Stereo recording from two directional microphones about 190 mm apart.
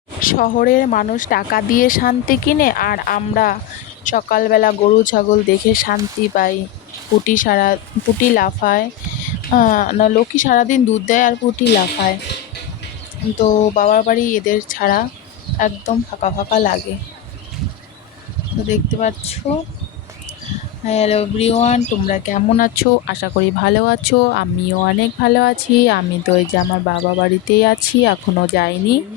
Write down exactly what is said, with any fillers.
শহরের মানুষ টাকা দিয়ে শান্তি কিনে, আর আমরা সকালবেলা গরু ছাগল দেখে শান্তি পাই। পুটি সারা পুটি লাফায় না, লক্ষ্মী সারাদিন দুধ দেয় আর পুটি লাফায়। তো বাবার বাড়ি এদের ছাড়া একদম ফাঁকা ফাঁকা লাগে। তো দেখতে পাচ্ছ। হ্যালো এভরিওয়ান, তোমরা কেমন আছো? আশা করি ভালো আছো। আমিও অনেক ভালো আছি। আমি তো এই যে আমার বাবা বাড়িতেই আছি, এখনও যাইনি।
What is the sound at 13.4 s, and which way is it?
Speech, 40° left (ahead or behind).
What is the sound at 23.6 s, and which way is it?
Speech, 60° left (ahead or behind).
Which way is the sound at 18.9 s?
35° left (ahead or behind).